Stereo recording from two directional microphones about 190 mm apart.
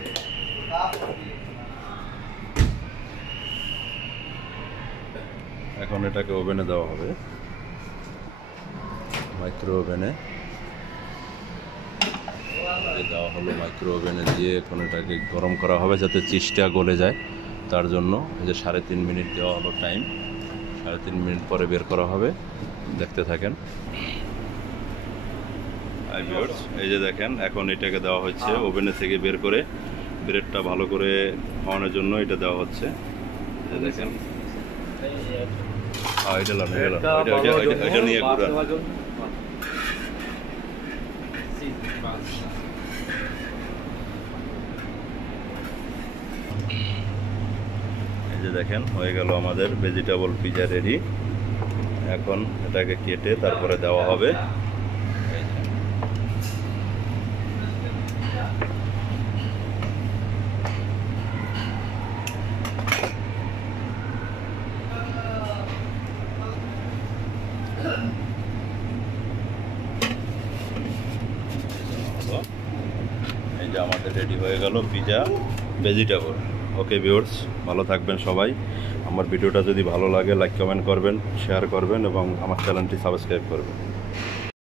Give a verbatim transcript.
এখন এটাকে ওভেনে দেওয়া হবে, মাইক্রো ওভেনে দেওয়া হলো। মাইক্রো ওভেনে দিয়ে এখন এটাকে গরম করা হবে যাতে চিজটা গলে যায়, তার জন্য এই যে সাড়ে তিন মিনিট দেওয়া হলো টাইম। সাড়ে তিন মিনিট পরে বের করা হবে, দেখতে থাকেন। এই যে দেখেন এখন এটাকে দেওয়া হচ্ছে ওভেনে থেকে বের করে, ব্রেডটা ভালো করে খাওয়ানোর জন্য এটা দেওয়া হচ্ছে। দেখেন এটা নিয়ে এই যে দেখেন হয়ে গেল আমাদের ভেজিটেবল পিজা রেডি। এখন এটাকে কেটে তারপরে দেওয়া হবে। এই যে আমাদের রেডি হয়ে গেল পিজা ভেজিটেবল। ওকে ভিউয়ার্স, ভালো থাকবেন সবাই। আমার ভিডিওটা যদি ভালো লাগে লাইক কমেন্ট করবেন, শেয়ার করবেন এবং আমার চ্যানেলটি সাবস্ক্রাইব করবেন।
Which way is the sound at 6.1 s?
5° right (ahead or behind).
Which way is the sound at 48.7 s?
10° left (ahead or behind).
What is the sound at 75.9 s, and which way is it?
A man's voice, 5° right (ahead or behind).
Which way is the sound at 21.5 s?
25° right (ahead or behind).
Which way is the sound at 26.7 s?
Centre (ahead or behind).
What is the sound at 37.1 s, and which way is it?
Speech, 10° left (ahead or behind).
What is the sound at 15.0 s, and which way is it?
Speech, 30° right (ahead or behind).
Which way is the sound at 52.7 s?
15° left (ahead or behind).